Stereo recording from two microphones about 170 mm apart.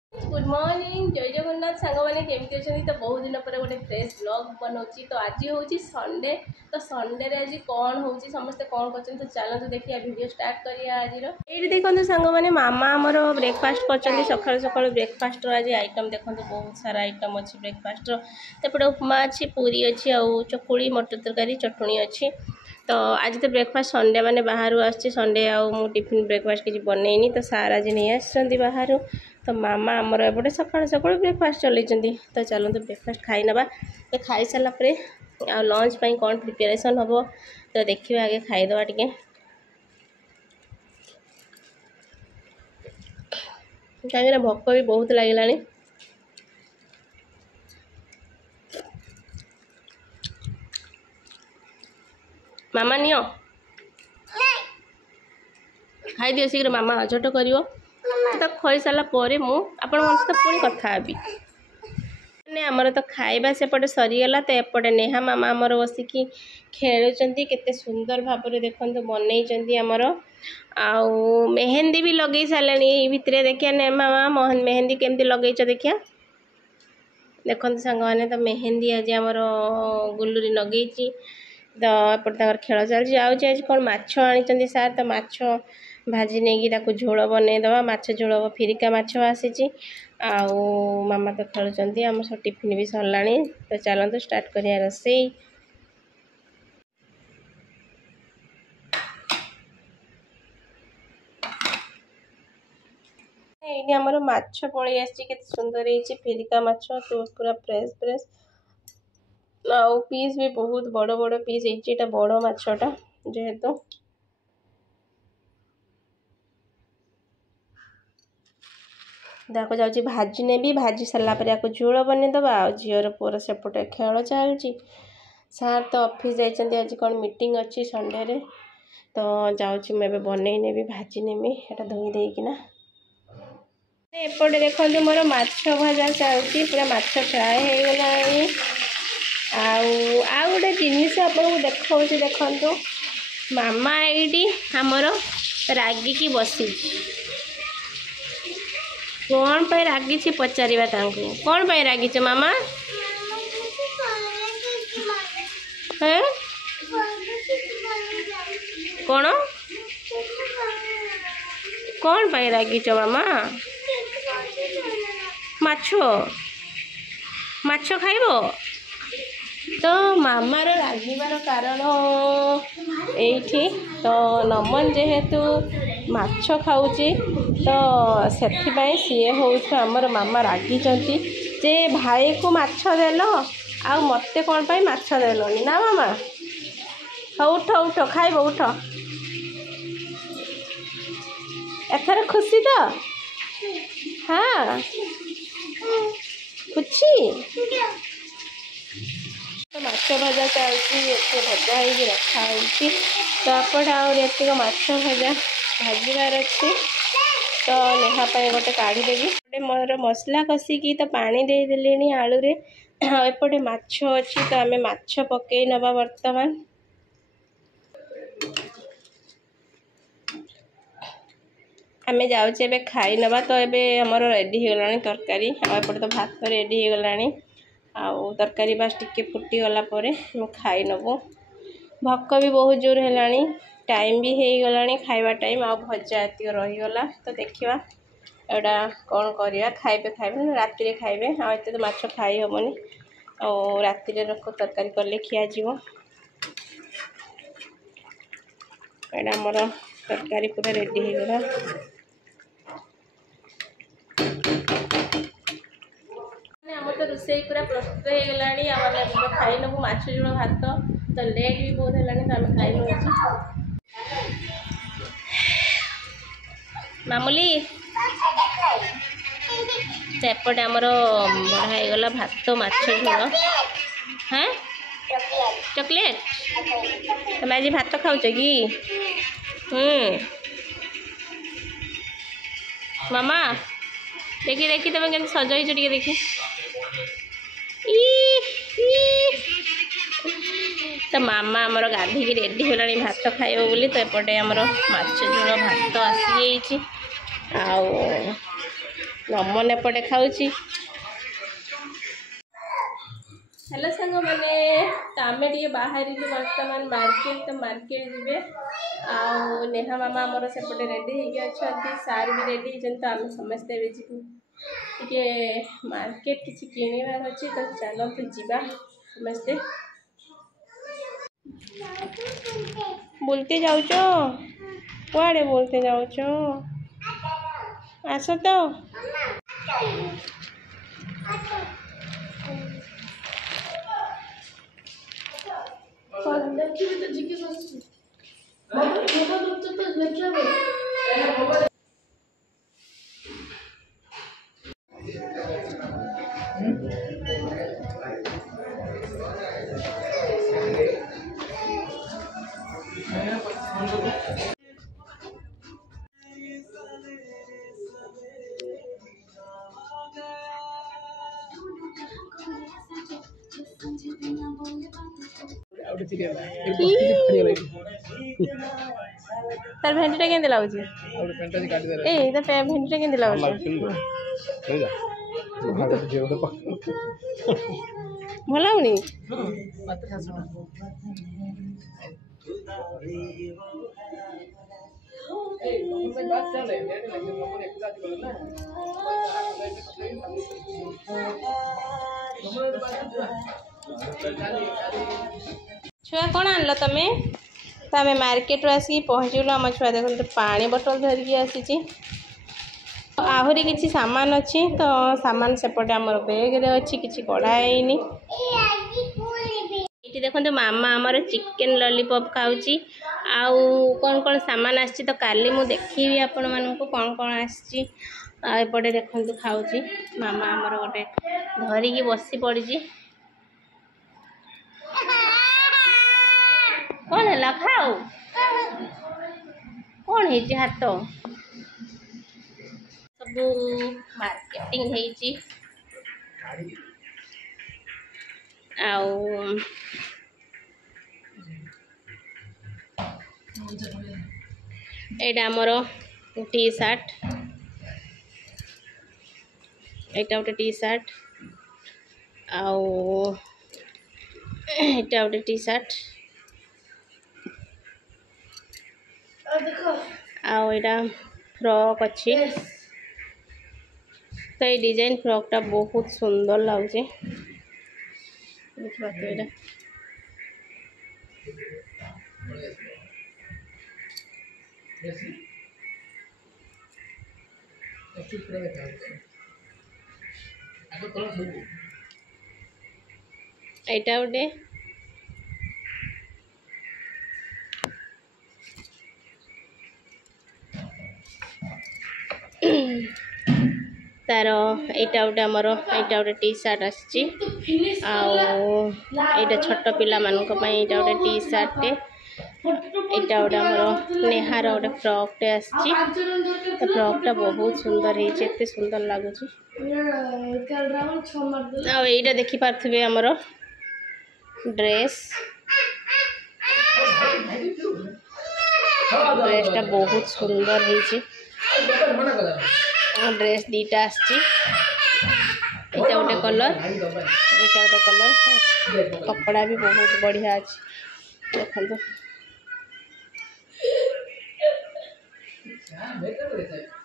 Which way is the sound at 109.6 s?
Centre (ahead or behind).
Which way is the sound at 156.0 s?
Centre (ahead or behind).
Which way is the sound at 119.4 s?
5° left (ahead or behind).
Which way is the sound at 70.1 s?
Centre (ahead or behind).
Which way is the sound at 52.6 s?
10° left (ahead or behind).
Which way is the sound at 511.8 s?
5° right (ahead or behind).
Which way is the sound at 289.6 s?
40° left (ahead or behind).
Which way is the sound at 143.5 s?
Centre (ahead or behind).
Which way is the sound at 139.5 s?
5° left (ahead or behind).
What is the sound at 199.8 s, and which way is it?
Frying, centre (ahead or behind).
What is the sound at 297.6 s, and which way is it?
Speech, 10° left (ahead or behind).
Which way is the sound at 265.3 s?
5° left (ahead or behind).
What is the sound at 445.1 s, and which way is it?
A woman's voice, 5° left (ahead or behind).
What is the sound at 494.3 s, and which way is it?
A woman's voice, 5° right (ahead or behind).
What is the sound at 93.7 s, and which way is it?
Speech, centre (ahead or behind).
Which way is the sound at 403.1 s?
10° left (ahead or behind).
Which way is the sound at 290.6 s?
35° left (ahead or behind).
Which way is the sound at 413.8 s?
20° right (ahead or behind).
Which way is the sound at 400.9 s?
10° right (ahead or behind).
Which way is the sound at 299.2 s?
5° right (ahead or behind).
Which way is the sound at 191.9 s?
5° left (ahead or behind).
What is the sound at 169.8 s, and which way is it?
A woman's voice, centre (ahead or behind).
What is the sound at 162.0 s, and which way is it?
Frying, 5° right (ahead or behind).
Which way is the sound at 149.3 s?
5° right (ahead or behind).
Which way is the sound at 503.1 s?
Centre (ahead or behind).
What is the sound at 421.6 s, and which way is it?
A woman's voice, 5° right (ahead or behind).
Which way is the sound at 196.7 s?
10° left (ahead or behind).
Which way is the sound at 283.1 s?
Centre (ahead or behind).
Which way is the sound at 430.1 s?
10° right (ahead or behind).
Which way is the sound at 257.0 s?
15° left (ahead or behind).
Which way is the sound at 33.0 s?
10° left (ahead or behind).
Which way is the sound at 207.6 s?
5° left (ahead or behind).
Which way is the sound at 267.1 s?
5° left (ahead or behind).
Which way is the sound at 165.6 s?
10° right (ahead or behind).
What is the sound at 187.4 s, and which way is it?
Speech, 5° left (ahead or behind).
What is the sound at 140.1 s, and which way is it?
Frying, 10° left (ahead or behind).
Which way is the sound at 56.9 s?
20° left (ahead or behind).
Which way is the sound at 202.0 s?
5° left (ahead or behind).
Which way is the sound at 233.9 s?
5° left (ahead or behind).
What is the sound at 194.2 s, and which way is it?
Frying, 5° left (ahead or behind).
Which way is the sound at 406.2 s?
25° right (ahead or behind).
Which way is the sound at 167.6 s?
Centre (ahead or behind).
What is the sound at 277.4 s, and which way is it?
A child's voice, centre (ahead or behind).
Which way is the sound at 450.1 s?
5° left (ahead or behind).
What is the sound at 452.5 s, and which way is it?
A woman's voice, 5° right (ahead or behind).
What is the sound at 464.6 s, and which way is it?
Speech, 10° left (ahead or behind).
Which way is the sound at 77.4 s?
Centre (ahead or behind).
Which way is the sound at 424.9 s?
25° left (ahead or behind).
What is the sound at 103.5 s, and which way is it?
Speech, centre (ahead or behind).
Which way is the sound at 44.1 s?
5° left (ahead or behind).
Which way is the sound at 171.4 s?
15° left (ahead or behind).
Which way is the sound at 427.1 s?
5° right (ahead or behind).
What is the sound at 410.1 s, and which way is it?
A woman's voice, centre (ahead or behind).